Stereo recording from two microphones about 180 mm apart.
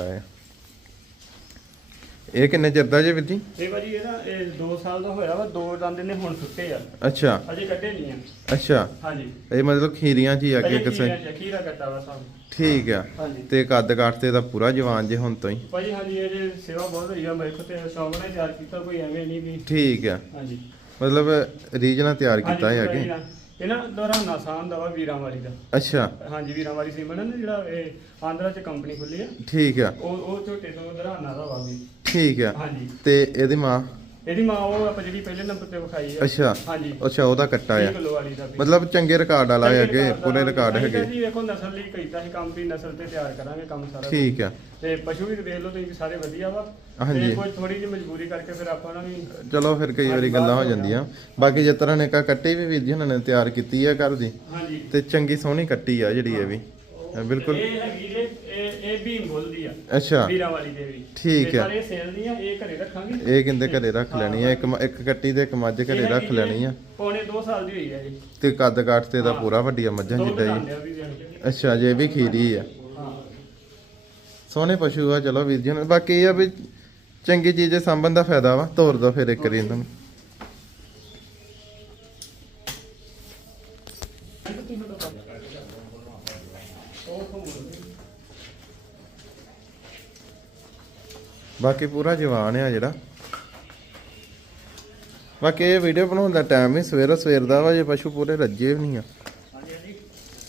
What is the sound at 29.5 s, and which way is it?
A man's voice, 20° right (ahead or behind).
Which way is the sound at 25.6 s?
15° right (ahead or behind).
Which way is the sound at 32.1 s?
20° right (ahead or behind).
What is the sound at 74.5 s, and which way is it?
Speech, 25° right (ahead or behind).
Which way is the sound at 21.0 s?
15° right (ahead or behind).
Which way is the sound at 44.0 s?
20° right (ahead or behind).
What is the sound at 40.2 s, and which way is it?
Speech, 15° right (ahead or behind).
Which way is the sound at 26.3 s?
Centre (ahead or behind).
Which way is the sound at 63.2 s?
20° right (ahead or behind).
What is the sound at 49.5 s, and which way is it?
Speech, 15° right (ahead or behind).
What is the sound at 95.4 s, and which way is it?
A man's voice, 15° right (ahead or behind).